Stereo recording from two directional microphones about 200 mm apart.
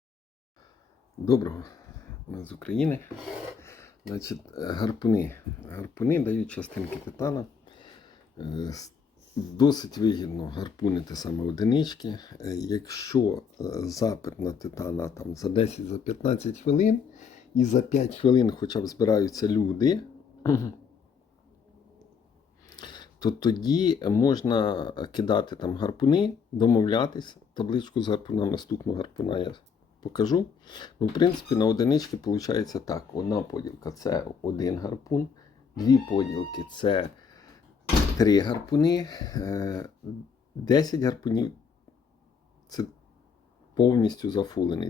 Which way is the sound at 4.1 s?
15° left (ahead or behind).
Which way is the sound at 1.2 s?
15° left (ahead or behind).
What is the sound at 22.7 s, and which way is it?
Speech, 20° left (ahead or behind).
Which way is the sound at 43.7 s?
20° left (ahead or behind).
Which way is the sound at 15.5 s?
30° left (ahead or behind).